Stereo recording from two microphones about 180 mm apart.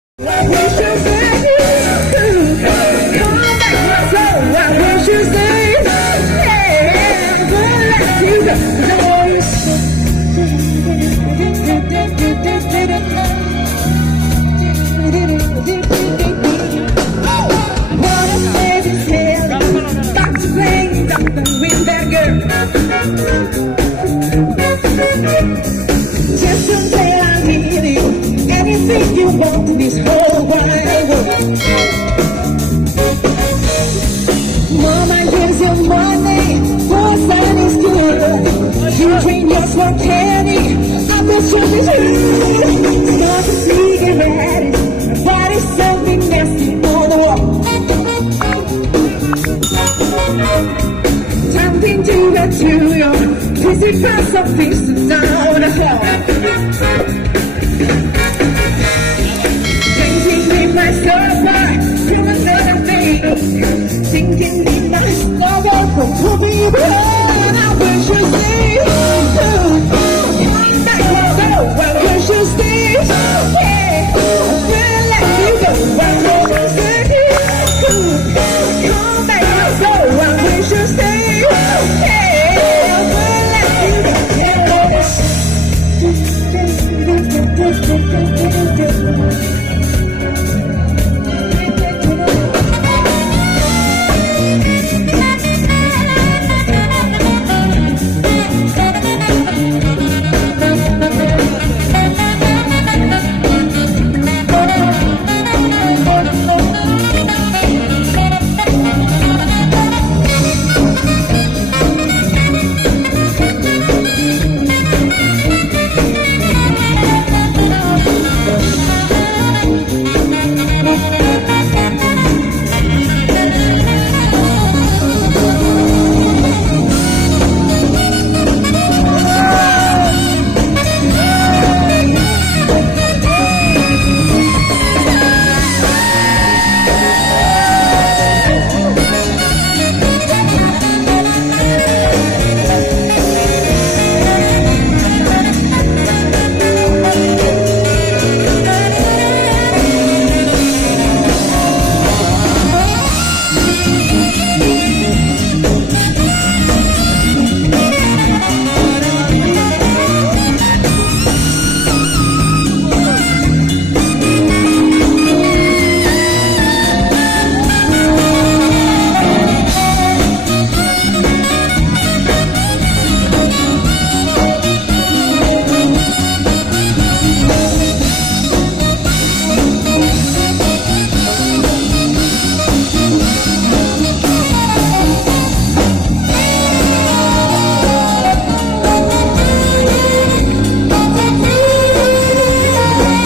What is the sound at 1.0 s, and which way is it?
Music, 55° right (ahead or behind).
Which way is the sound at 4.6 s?
65° right (ahead or behind).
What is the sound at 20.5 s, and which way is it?
Music, 60° right (ahead or behind).